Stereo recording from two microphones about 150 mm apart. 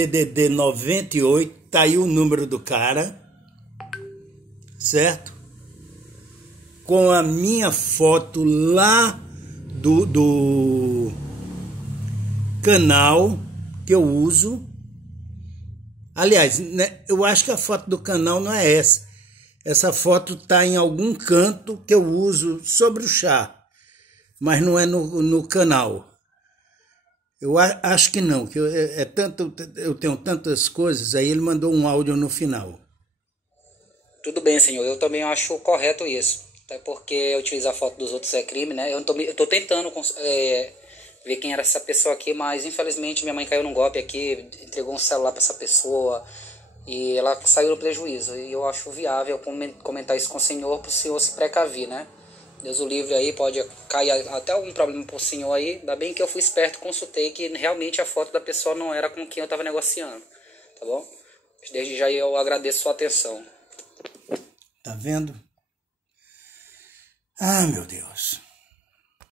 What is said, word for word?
D D D noventa e oito, tá aí o número do cara, certo? Com a minha foto lá do, do canal que eu uso. Aliás, né, eu acho que a foto do canal não é essa. Essa foto tá em algum canto que eu uso sobre o chá, mas não é no, no canal. Eu acho que não, que eu, é, é tanto, eu tenho tantas coisas, aí ele mandou um áudio no final. Tudo bem, senhor, eu também acho correto isso. Até porque utilizar a foto dos outros é crime, né? Eu tô, eu tô tentando é, ver quem era essa pessoa aqui, mas infelizmente minha mãe caiu num golpe aqui, entregou um celular para essa pessoa e ela saiu no prejuízo. E eu acho viável comentar isso com o senhor, para o senhor se precaver, né? Deus o livre aí, pode cair até algum problema pro senhor aí. Ainda bem que eu fui esperto e consultei que realmente a foto da pessoa não era com quem eu estava negociando, tá bom? Desde já eu agradeço sua atenção. Tá vendo? Ah, meu Deus.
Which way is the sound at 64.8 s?
10° right (ahead or behind).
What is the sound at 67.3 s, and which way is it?
Speech, 15° right (ahead or behind).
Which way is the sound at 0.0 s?
15° right (ahead or behind).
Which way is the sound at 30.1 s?
10° right (ahead or behind).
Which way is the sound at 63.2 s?
5° left (ahead or behind).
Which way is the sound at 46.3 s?
15° left (ahead or behind).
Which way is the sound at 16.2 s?
10° right (ahead or behind).